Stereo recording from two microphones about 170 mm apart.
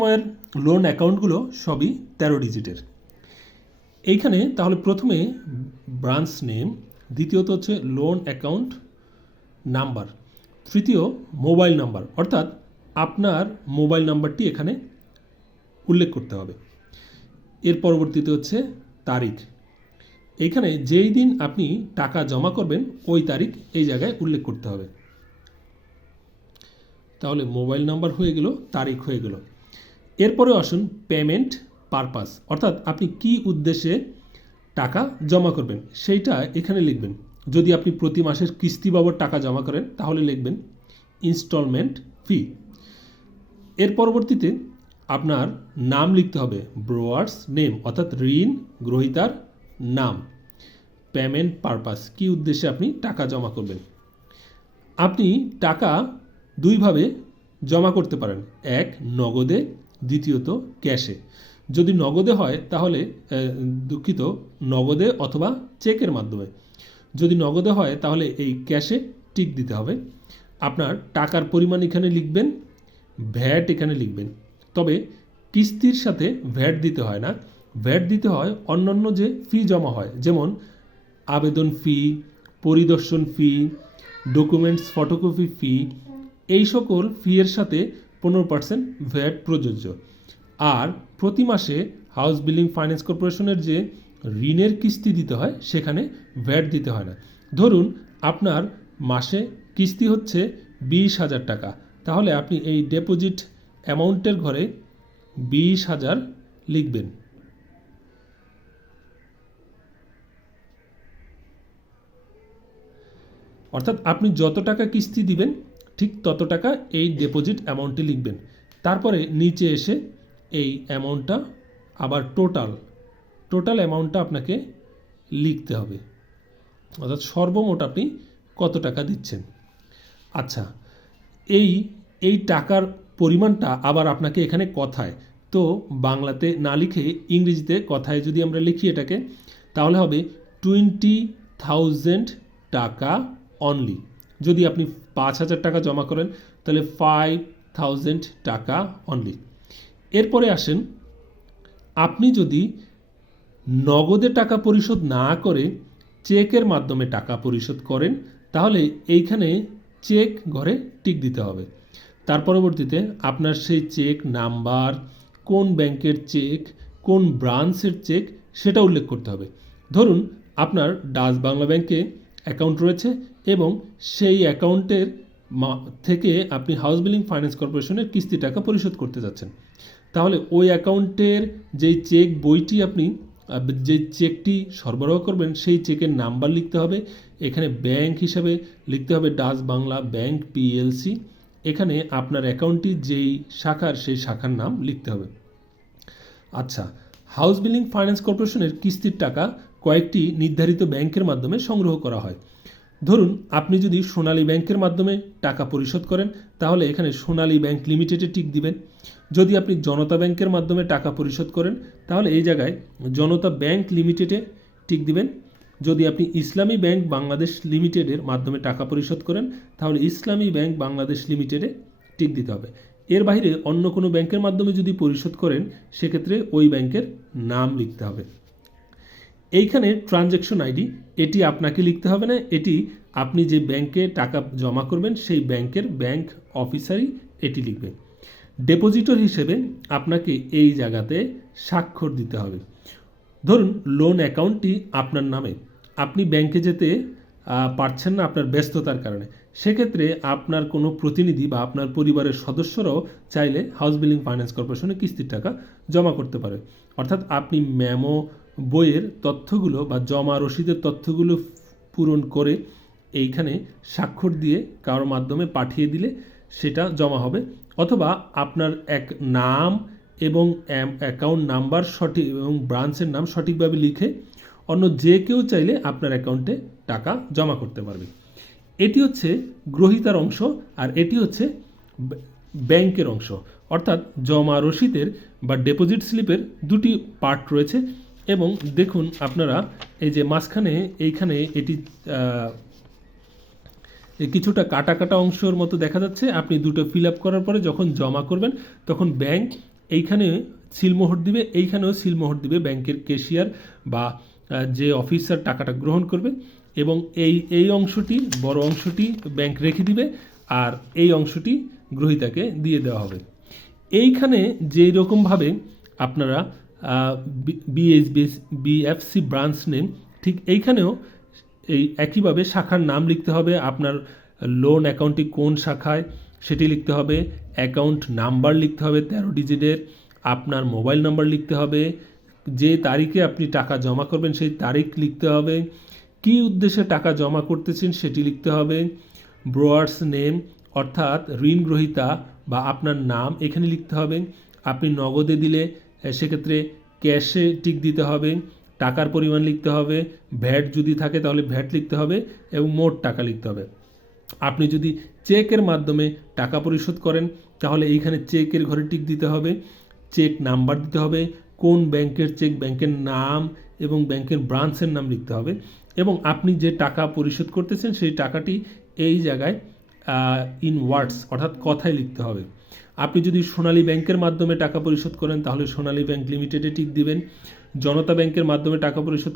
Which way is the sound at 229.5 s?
15° right (ahead or behind).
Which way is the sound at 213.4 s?
15° right (ahead or behind).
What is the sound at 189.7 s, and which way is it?
Speech, 20° right (ahead or behind).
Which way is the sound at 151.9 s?
25° right (ahead or behind).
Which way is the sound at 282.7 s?
15° right (ahead or behind).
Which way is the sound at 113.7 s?
20° right (ahead or behind).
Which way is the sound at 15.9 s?
25° right (ahead or behind).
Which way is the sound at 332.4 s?
15° right (ahead or behind).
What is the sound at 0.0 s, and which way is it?
Speech, 15° right (ahead or behind).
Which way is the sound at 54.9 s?
20° right (ahead or behind).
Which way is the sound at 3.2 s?
20° right (ahead or behind).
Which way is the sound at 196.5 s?
20° right (ahead or behind).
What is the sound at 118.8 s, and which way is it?
Speech, 20° right (ahead or behind).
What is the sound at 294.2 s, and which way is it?
Speech, 15° right (ahead or behind).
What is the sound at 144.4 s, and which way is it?
Speech, 25° right (ahead or behind).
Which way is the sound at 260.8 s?
20° right (ahead or behind).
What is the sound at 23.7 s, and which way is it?
Speech, 20° right (ahead or behind).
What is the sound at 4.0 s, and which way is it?
Speech, 20° right (ahead or behind).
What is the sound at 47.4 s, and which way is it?
A man's voice, 20° right (ahead or behind).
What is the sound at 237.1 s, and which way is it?
Speech, 15° right (ahead or behind).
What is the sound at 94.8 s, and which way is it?
Speech, 20° right (ahead or behind).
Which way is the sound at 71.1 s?
20° right (ahead or behind).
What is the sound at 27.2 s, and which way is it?
Speech, 25° right (ahead or behind).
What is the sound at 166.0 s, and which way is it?
Speech, 20° right (ahead or behind).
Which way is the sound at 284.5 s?
10° right (ahead or behind).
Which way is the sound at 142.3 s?
20° right (ahead or behind).